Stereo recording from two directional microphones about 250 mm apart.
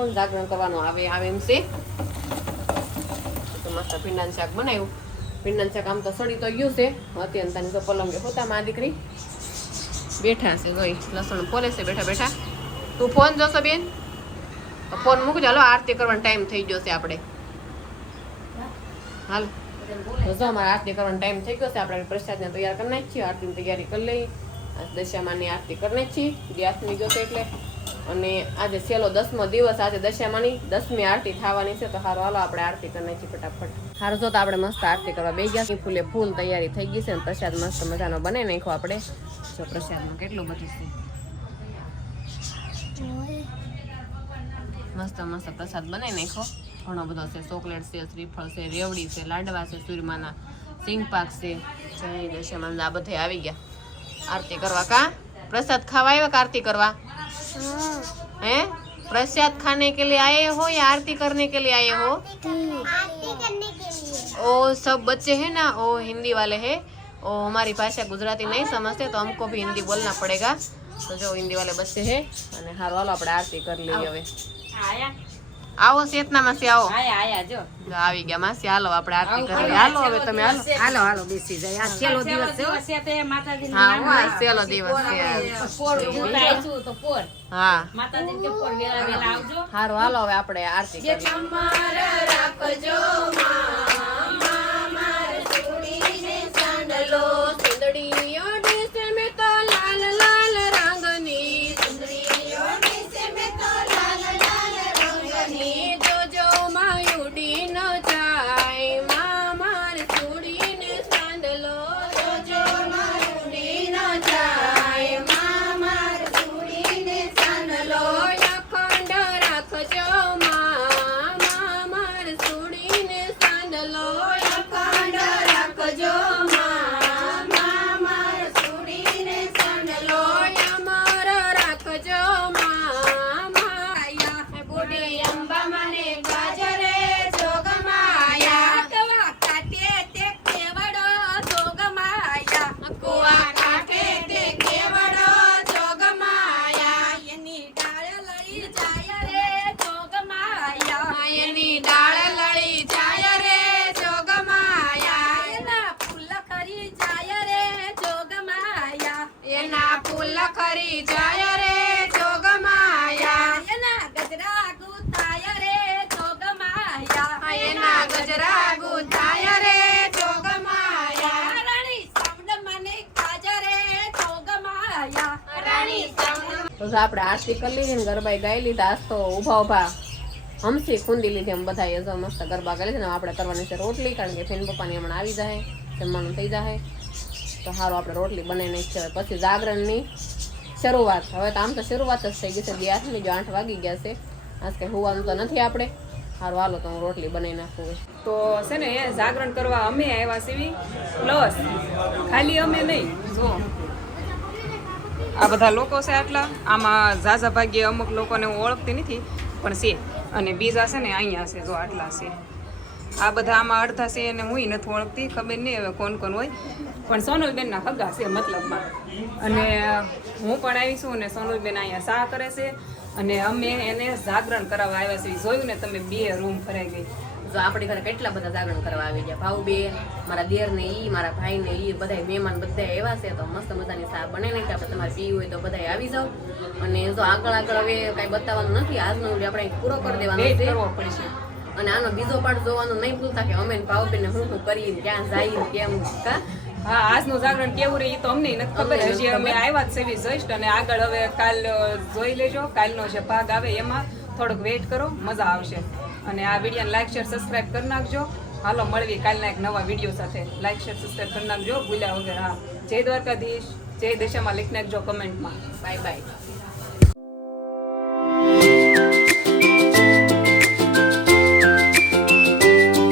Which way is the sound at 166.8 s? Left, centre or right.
Centre.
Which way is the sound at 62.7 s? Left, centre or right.
Centre.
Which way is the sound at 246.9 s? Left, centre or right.
Centre.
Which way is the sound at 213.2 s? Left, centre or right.
Centre.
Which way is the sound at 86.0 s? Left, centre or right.
Centre.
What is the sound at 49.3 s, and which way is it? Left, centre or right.
A woman's voice, centre.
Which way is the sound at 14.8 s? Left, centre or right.
Centre.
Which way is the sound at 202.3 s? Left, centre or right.
Centre.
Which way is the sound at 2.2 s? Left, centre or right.
Centre.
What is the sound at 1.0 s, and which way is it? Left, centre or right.
A woman's voice, centre.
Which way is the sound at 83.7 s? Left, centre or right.
Centre.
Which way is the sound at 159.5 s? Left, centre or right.
Centre.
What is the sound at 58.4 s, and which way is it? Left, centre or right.
A woman's voice, centre.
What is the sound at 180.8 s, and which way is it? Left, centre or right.
A woman's voice, centre.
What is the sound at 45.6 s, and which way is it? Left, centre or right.
A woman's voice, centre.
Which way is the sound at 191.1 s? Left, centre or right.
Centre.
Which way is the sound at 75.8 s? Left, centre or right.
Centre.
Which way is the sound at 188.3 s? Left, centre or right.
Centre.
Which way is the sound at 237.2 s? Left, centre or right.
Centre.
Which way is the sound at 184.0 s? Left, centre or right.
Centre.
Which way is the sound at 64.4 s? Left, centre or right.
Centre.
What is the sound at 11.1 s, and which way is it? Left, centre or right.
A woman's voice, centre.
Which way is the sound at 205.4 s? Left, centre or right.
Centre.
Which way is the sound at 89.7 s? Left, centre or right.
Centre.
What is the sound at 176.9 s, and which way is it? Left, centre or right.
A woman's voice, centre.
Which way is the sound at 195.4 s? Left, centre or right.
Centre.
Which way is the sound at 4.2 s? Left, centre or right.
Centre.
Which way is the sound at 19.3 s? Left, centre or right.
Centre.